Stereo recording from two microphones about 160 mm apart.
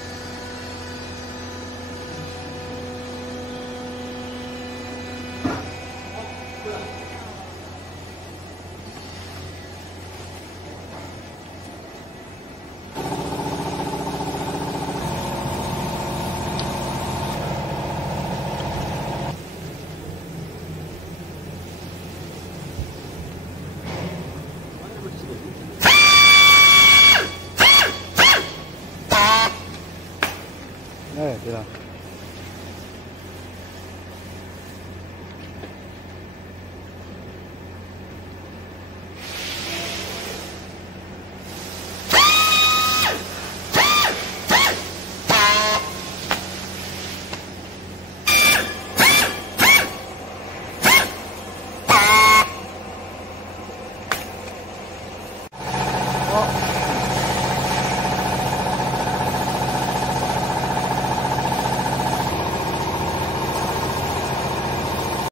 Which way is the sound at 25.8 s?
20° right (ahead or behind).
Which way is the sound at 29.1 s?
20° right (ahead or behind).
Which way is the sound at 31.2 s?
10° right (ahead or behind).